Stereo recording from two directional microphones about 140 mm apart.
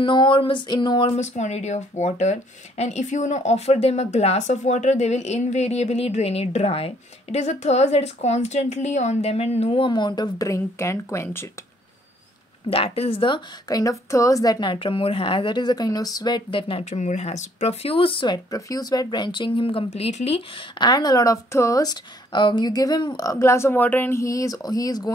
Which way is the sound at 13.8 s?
25° left (ahead or behind).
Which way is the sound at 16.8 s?
55° left (ahead or behind).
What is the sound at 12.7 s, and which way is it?
Speech, 40° left (ahead or behind).